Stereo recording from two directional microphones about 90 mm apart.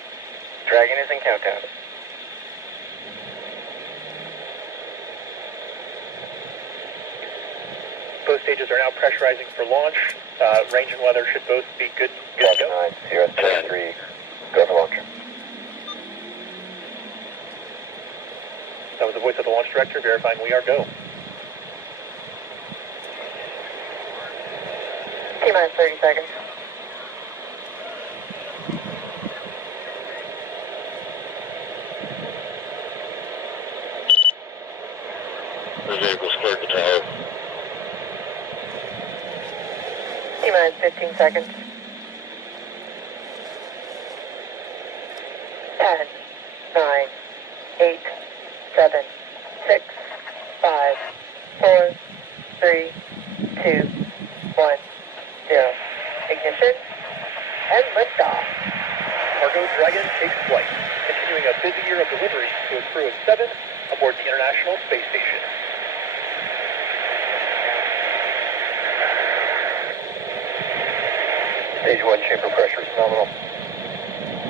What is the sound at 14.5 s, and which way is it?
Radio, 30° right (ahead or behind).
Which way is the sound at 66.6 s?
35° right (ahead or behind).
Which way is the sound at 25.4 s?
35° right (ahead or behind).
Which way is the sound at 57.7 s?
30° right (ahead or behind).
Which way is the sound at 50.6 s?
30° right (ahead or behind).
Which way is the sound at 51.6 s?
30° right (ahead or behind).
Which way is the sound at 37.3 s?
30° right (ahead or behind).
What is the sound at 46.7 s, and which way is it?
Vehicle, 30° right (ahead or behind).